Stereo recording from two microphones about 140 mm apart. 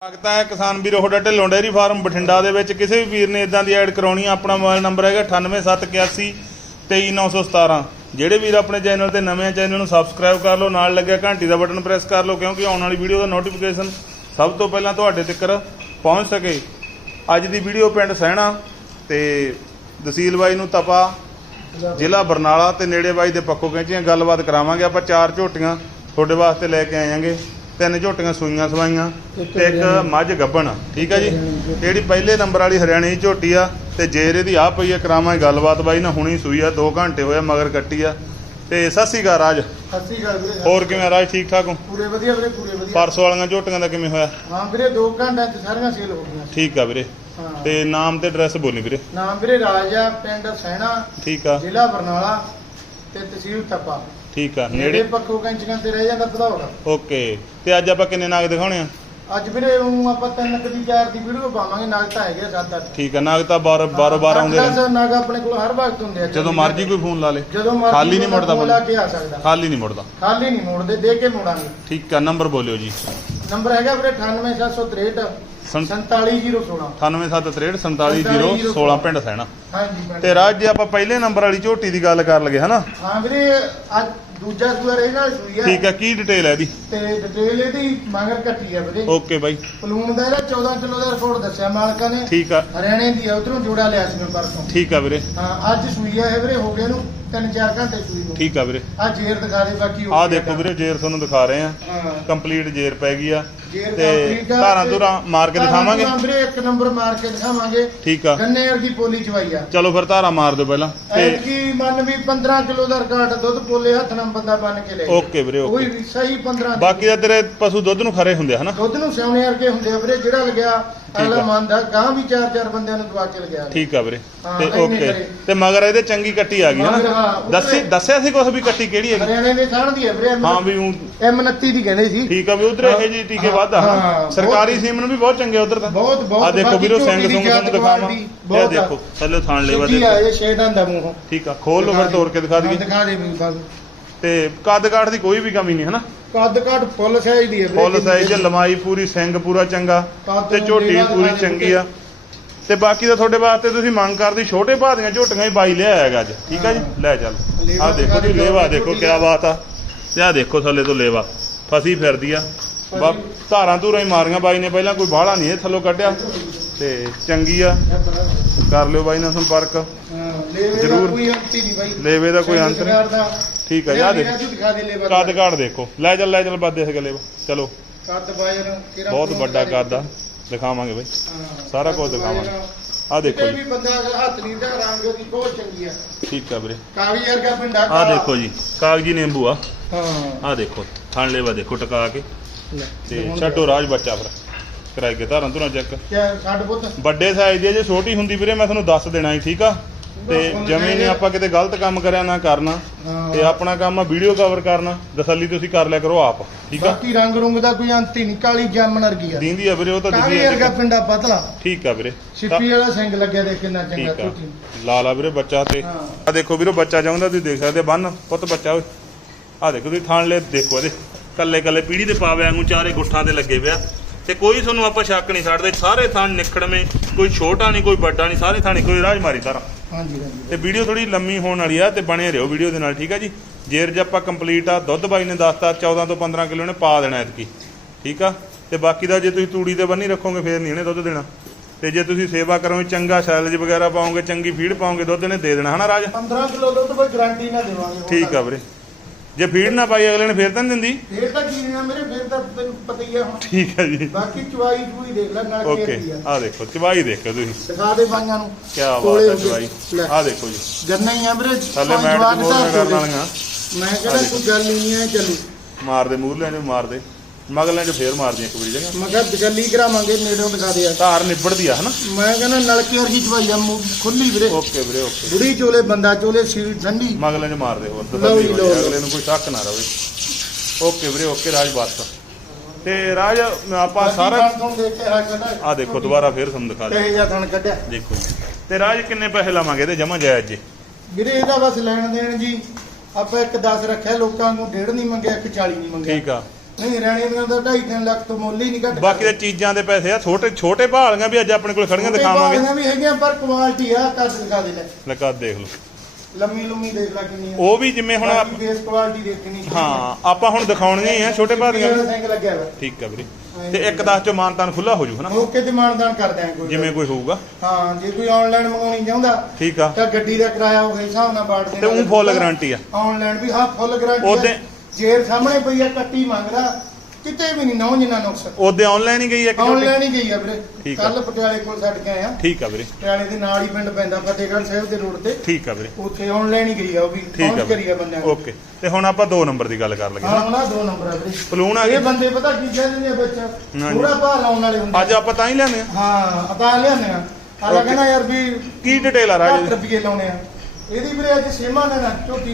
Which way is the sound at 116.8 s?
Centre (ahead or behind).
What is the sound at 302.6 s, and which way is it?
Speech, 40° right (ahead or behind).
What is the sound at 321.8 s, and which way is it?
Speech, centre (ahead or behind).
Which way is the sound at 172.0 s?
10° right (ahead or behind).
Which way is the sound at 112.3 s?
30° right (ahead or behind).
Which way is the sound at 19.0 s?
Centre (ahead or behind).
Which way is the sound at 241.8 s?
10° left (ahead or behind).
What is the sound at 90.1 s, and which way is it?
Speech, 30° right (ahead or behind).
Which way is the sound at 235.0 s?
5° left (ahead or behind).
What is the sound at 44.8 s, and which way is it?
Speech, 20° right (ahead or behind).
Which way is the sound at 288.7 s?
10° right (ahead or behind).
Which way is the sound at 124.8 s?
Centre (ahead or behind).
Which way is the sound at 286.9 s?
55° right (ahead or behind).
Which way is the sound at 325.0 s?
20° right (ahead or behind).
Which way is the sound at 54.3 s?
5° right (ahead or behind).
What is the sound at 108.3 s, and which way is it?
Speech, 30° right (ahead or behind).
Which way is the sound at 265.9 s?
Centre (ahead or behind).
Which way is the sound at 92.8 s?
35° right (ahead or behind).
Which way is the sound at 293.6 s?
40° right (ahead or behind).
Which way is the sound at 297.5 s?
35° right (ahead or behind).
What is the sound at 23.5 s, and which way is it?
A man's voice, 5° left (ahead or behind).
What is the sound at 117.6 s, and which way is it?
A man's voice, centre (ahead or behind).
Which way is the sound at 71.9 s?
Centre (ahead or behind).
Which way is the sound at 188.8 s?
5° right (ahead or behind).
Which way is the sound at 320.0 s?
30° right (ahead or behind).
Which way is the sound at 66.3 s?
Centre (ahead or behind).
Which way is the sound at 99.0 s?
30° right (ahead or behind).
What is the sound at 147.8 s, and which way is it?
A man's voice, 5° right (ahead or behind).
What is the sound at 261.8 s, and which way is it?
Speech, centre (ahead or behind).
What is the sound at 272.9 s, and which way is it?
Speech, 30° right (ahead or behind).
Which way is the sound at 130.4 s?
10° right (ahead or behind).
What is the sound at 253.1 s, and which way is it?
A man's voice, centre (ahead or behind).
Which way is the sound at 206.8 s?
90° right.